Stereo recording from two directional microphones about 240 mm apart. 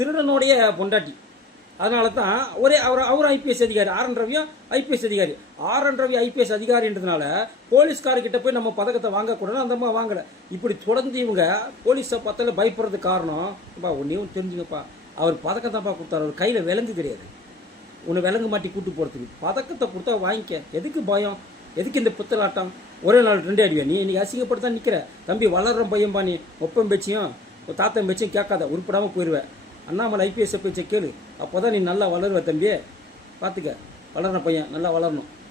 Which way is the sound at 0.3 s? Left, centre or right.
Centre.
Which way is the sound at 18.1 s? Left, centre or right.
Centre.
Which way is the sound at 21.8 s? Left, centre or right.
Centre.